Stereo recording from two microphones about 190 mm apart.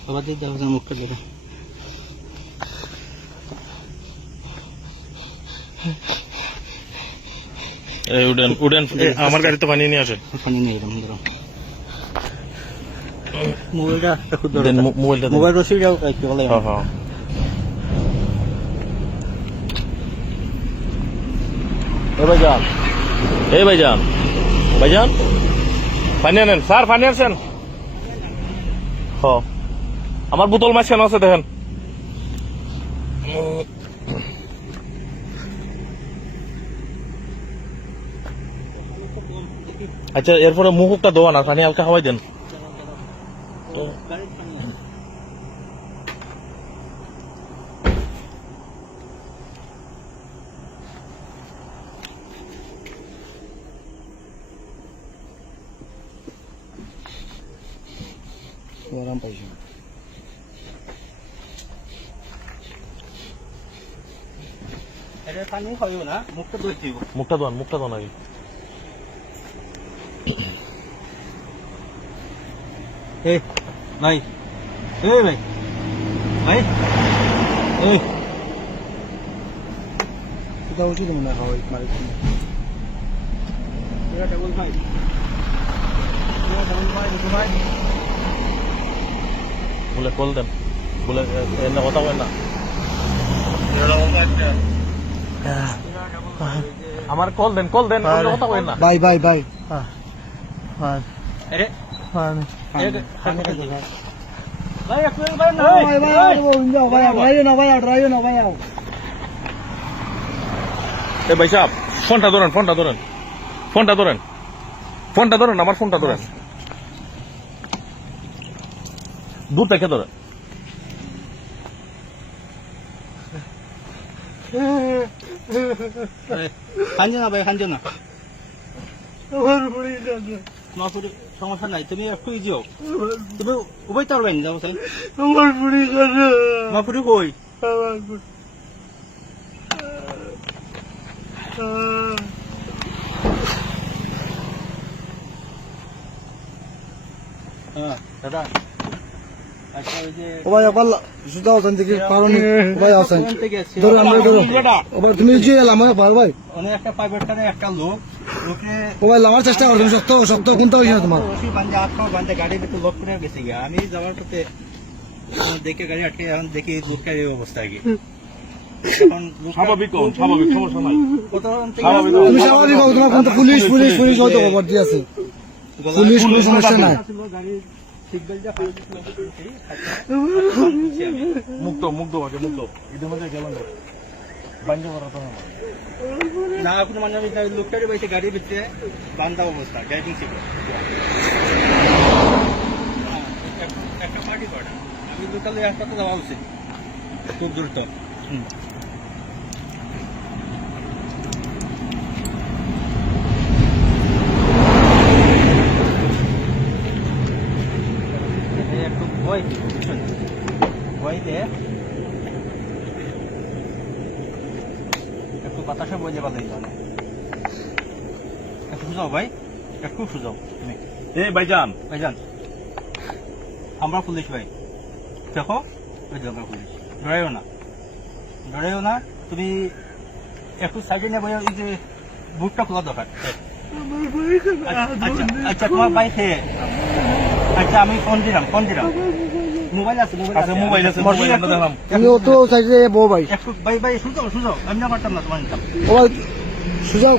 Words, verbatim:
বাবা দিদি দাও মুখটা ধরে এই উড়ান উড়ান আমার গাড়িতে পানি নিয়ে আসেন পানি নিয়ে এরকম ধরো মোবাইলটা একটু ধরো মোবাইলটা মোবাইল রশিটাও একটু বলে হ্যাঁ হ্যাঁ এ ভাইজান এই ভাইজান ভাইজান পানি আনেন স্যার পানি আনছেন হ্যাঁ আমার বোতল মাছ কেন আছে দেখেন আচ্ছা এরপরে মুখটা দোয়া না পানি হালকা খাওয়াই দেন আরাম পাইছি এটা পানি খাইও না মুখটা ধুই দিব মুখটা ধোন মুখটা ধোন আগে এই ভাই এই ভাই ভাই এই এটা উঠি তুমি না হয় মারি এটা ডাবল ভাই এটা ডাবল ভাই এটা ভাই বলে কল দেন বলে এর না কথা বলেন না আমার কল দেন কল দেন কথা বলেন না ভাই ভাই ভাই হ্যাঁ হ্যাঁ আরে হ্যাঁ ভাই একটু ভাই না ভাই ভাই যাও ভাই ভাই না ভাই ড্রাইভ না ভাই আও এ ভাই সাহেব ফোনটা ধরেন ফোনটা ধরেন ফোনটা ধরেন ফোনটা ধরেন আমার ফোনটা ধরেন দূর থেকে ধরেন হাঞ্জনা ভাই হাঞ্জনা সমস্যা নাই তুমি একটু ইজি হোক তুমি উভয় তো পারবেন যাবো তাই আমার পুরি আমার পুরি কই হ্যাঁ দাদা আচ্ছা ওই যে ও ভাই আপনি সুদা ওখান থেকে পারোনি ভাই আসেন ধরো আমরা ধরো আবার তুমি যে এলাম ভাই ভাই অনেক একটা প্রাইভেট কারে একটা লোক ওকে ও ভাই লামার চেষ্টা করো তুমি শক্ত শক্ত কোনটা হইছে তোমার ওই বান্দা আটকা বান্দা গাড়ি ভিতরে লক করে গেছে গিয়া আমি যাওয়ার পথে দেখে গাড়ি আটকে এখন দেখি দুধকার এই অবস্থা কি এখন স্বাভাবিক কোন স্বাভাবিক সমস্যা নাই কত স্বাভাবিক তুমি স্বাভাবিক হও তোমার কোন পুলিশ পুলিশ পুলিশ হয়তো খবর দিয়ে আছে পুলিশ পুলিশ সমস্যা নাই মুক্ত মুক্ত আছে মুক্ত এদের মধ্যে গেলাম বাঞ্জা করা তো না আপনি মানে লোকটারে বাইতে গাড়ির ভিতরে বান্ধা অবস্থা ড্রাইভিং সিটে একটা পার্টি করা আমি লোকালে হাসপাতালে যাওয়া উচিত খুব দ্রুত Voy, voy de একটু বাতাসে বই যাবা যাই তাহলে একটু সুজাও ভাই একটু সুজাও তুমি এই ভাইজান ভাইজান আমরা পুলিশ ভাই দেখো ওই আমরা পুলিশ ডরাইও না ডরাইও না তুমি একটু সাইডে নিয়ে বই ওই যে বুটটা খোলা দরকার আচ্ছা আচ্ছা তোমার বাইকে আচ্ছা আমি ফোন দিলাম ফোন দিলাম মোবাইল আছে মোবাইল আছে মোবাইল আছে মোবাইল আমরা দেখলাম আমি অত সাইডে বউ ভাই একটু ভাই ভাই সুজাও সুজাও আমি না পারতাম না তোমার ও ভাই সুজাও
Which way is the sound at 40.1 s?
35° left (ahead or behind).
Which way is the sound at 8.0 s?
25° left (ahead or behind).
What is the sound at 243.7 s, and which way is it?
Speech, 20° left (ahead or behind).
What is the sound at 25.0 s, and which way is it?
Vehicle, 40° left (ahead or behind).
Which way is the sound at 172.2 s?
55° right (ahead or behind).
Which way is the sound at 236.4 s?
50° left (ahead or behind).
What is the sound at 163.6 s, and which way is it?
A man's voice, 55° right (ahead or behind).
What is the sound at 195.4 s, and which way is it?
A man's voice, 60° right (ahead or behind).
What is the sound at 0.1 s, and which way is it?
Speech, 30° right (ahead or behind).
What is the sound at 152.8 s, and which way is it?
Speech, 55° right (ahead or behind).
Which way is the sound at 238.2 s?
10° left (ahead or behind).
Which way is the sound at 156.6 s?
40° right (ahead or behind).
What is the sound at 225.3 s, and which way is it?
Speech, 5° left (ahead or behind).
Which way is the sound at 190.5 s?
65° right (ahead or behind).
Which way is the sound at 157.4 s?
55° right (ahead or behind).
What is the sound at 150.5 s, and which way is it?
A man's voice, 40° right (ahead or behind).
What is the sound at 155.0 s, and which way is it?
Speech, 70° right (ahead or behind).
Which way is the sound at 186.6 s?
65° right (ahead or behind).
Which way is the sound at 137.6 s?
15° right (ahead or behind).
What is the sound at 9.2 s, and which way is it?
A man's voice, 10° left (ahead or behind).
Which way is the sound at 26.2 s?
Centre (ahead or behind).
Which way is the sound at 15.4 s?
20° right (ahead or behind).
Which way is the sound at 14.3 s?
15° right (ahead or behind).